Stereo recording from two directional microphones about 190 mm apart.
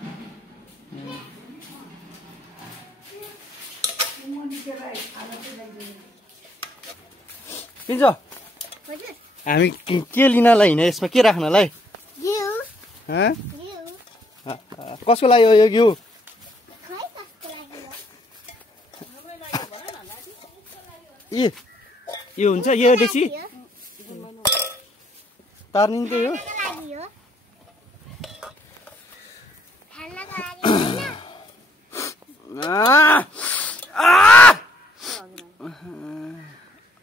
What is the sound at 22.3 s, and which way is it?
Speech, 40° left (ahead or behind).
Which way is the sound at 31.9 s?
15° left (ahead or behind).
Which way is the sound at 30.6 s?
25° left (ahead or behind).